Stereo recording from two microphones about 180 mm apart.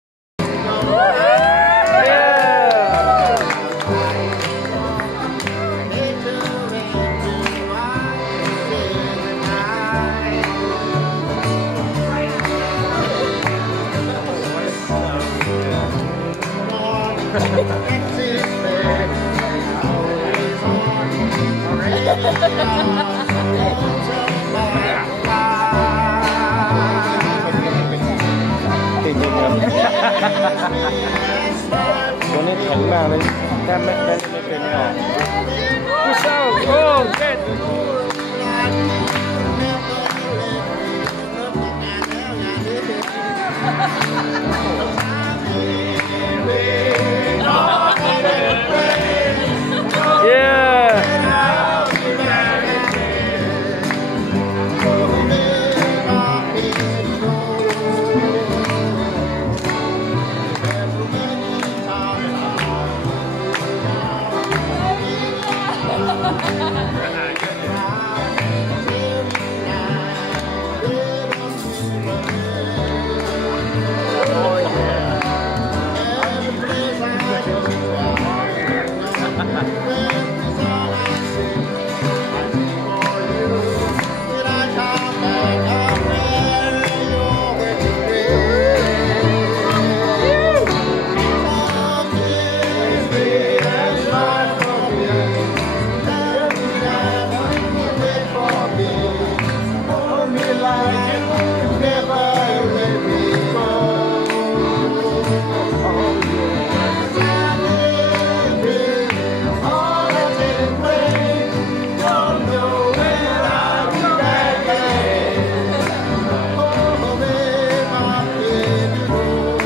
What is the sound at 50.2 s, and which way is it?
Music, 10° left (ahead or behind).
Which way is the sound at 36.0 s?
10° left (ahead or behind).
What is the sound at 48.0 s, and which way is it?
Music, 35° left (ahead or behind).